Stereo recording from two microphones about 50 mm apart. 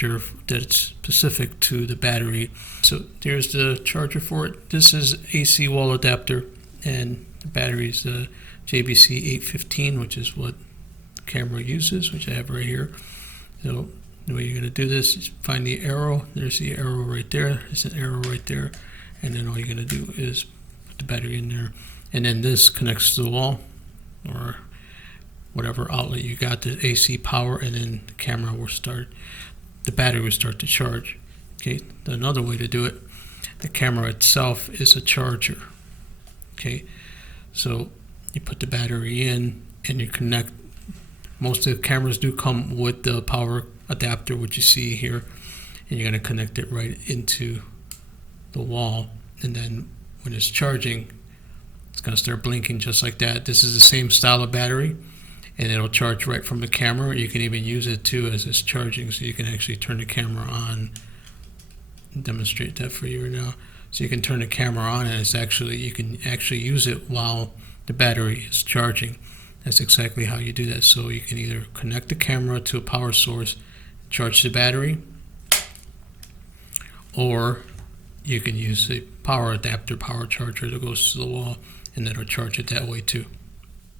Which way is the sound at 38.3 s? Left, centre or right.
Left.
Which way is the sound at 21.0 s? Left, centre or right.
Left.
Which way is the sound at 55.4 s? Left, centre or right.
Left.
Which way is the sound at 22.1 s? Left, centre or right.
Left.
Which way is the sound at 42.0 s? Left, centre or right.
Left.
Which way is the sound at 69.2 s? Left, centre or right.
Left.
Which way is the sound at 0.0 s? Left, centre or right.
Left.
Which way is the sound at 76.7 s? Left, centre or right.
Left.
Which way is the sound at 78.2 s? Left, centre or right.
Left.